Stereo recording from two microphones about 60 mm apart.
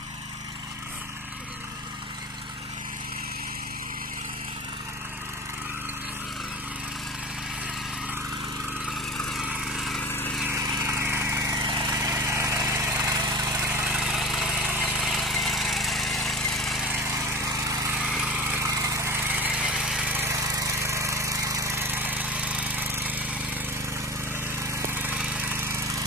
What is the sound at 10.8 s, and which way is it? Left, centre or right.
Vehicle, right.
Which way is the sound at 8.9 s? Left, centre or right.
Centre.